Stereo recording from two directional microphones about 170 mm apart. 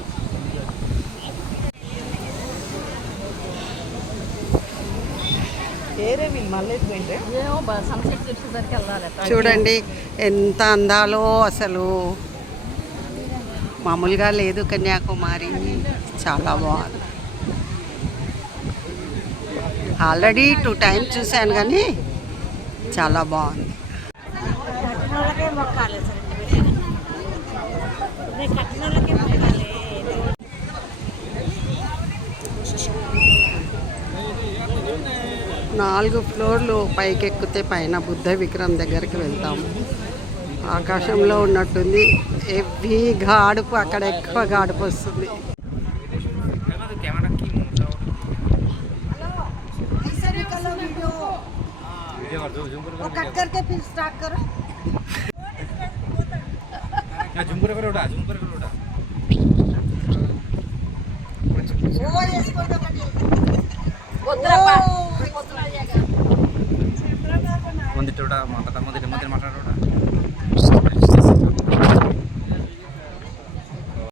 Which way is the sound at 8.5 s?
10° left (ahead or behind).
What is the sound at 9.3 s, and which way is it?
A man's voice, 5° right (ahead or behind).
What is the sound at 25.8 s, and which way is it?
Speech, 30° left (ahead or behind).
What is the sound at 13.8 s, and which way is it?
A man's voice, centre (ahead or behind).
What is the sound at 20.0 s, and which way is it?
Speech, centre (ahead or behind).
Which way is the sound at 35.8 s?
Centre (ahead or behind).